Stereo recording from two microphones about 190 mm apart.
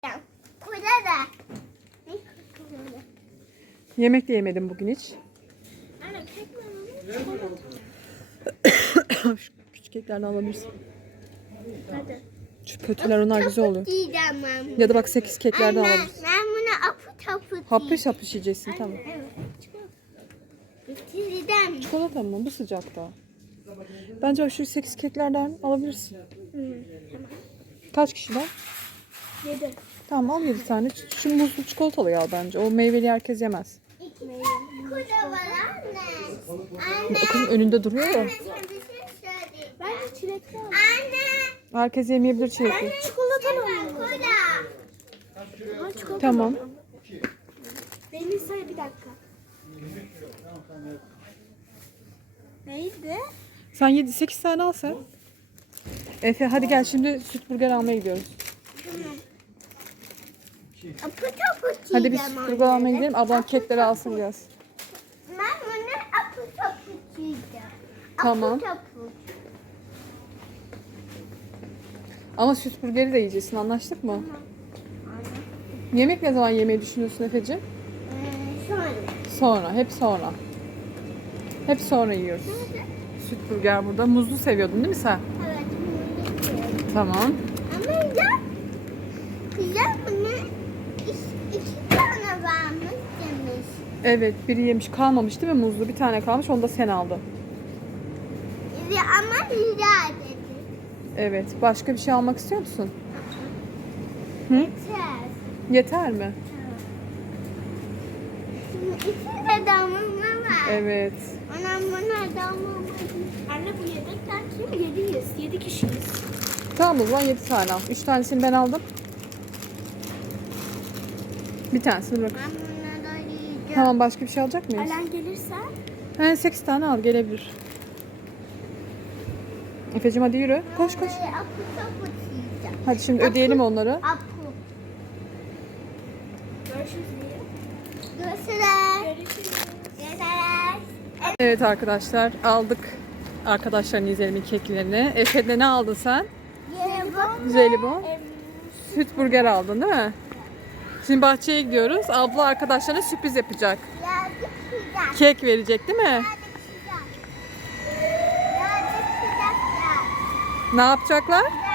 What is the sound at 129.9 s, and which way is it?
Speech, 15° right (ahead or behind).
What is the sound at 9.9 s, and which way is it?
A woman's voice, 40° right (ahead or behind).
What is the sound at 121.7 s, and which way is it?
Speech, 15° right (ahead or behind).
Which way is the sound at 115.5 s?
30° right (ahead or behind).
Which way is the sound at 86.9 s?
15° right (ahead or behind).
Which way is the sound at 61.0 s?
5° left (ahead or behind).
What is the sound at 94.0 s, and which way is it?
A woman's voice, 15° right (ahead or behind).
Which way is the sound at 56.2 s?
15° right (ahead or behind).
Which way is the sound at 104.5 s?
15° right (ahead or behind).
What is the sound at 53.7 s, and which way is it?
Speech, 35° right (ahead or behind).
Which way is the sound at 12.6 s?
35° right (ahead or behind).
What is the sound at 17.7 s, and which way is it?
Speech, 20° right (ahead or behind).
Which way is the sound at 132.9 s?
15° right (ahead or behind).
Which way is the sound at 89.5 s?
45° right (ahead or behind).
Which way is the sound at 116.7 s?
20° right (ahead or behind).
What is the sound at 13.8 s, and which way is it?
A child's voice, 45° left (ahead or behind).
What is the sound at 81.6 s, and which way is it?
A woman's voice, 20° right (ahead or behind).